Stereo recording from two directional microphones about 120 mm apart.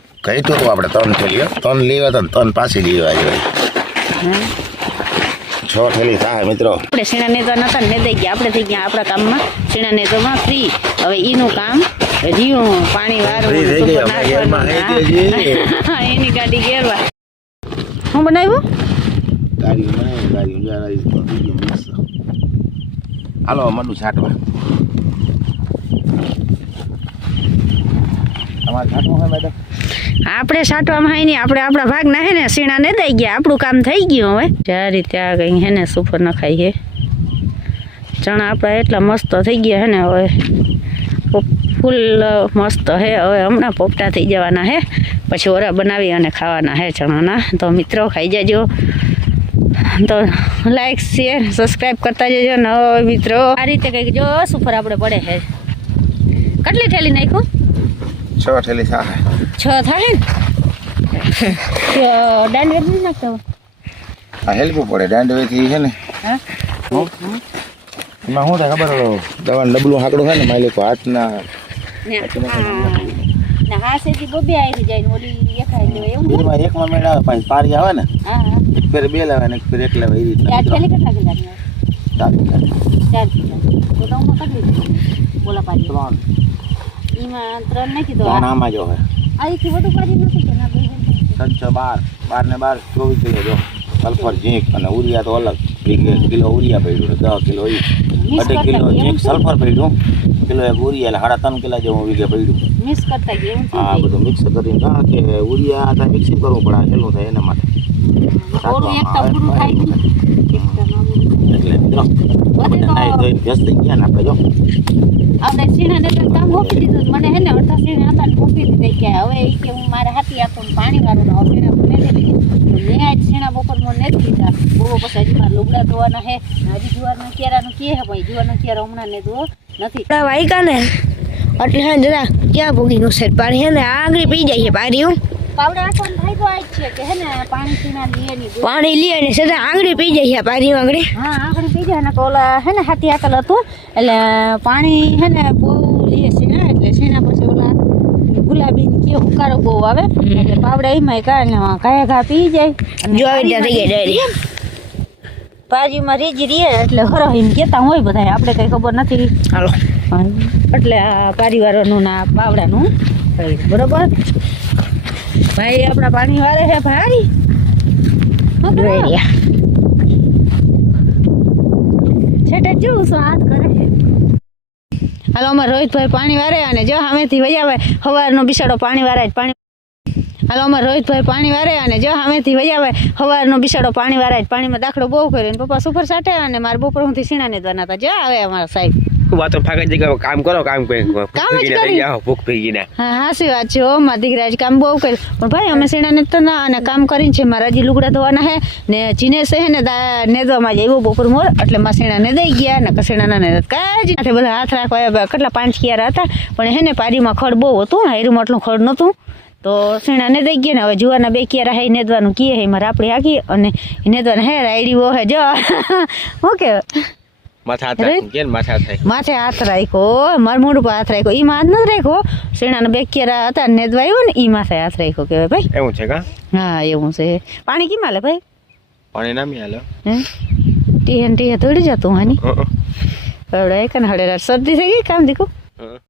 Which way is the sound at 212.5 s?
15° left (ahead or behind).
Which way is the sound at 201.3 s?
25° left (ahead or behind).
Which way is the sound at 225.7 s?
10° right (ahead or behind).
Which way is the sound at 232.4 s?
15° right (ahead or behind).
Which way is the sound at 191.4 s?
30° left (ahead or behind).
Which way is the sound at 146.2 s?
50° right (ahead or behind).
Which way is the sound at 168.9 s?
45° right (ahead or behind).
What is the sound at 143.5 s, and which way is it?
Speech, 15° left (ahead or behind).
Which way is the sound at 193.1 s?
35° left (ahead or behind).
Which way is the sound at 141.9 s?
15° left (ahead or behind).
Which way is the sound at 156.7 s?
25° right (ahead or behind).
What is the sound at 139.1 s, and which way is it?
A woman's voice, 10° left (ahead or behind).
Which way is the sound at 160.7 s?
90° left.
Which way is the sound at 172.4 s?
55° left (ahead or behind).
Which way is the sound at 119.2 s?
60° right (ahead or behind).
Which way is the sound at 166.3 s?
55° left (ahead or behind).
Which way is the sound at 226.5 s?
25° left (ahead or behind).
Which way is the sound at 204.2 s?
15° left (ahead or behind).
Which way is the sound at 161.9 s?
55° left (ahead or behind).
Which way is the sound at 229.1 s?
5° right (ahead or behind).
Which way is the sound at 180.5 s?
30° left (ahead or behind).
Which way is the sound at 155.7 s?
50° right (ahead or behind).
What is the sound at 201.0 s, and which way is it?
Speech, 40° left (ahead or behind).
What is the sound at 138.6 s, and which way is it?
A woman's voice, 15° right (ahead or behind).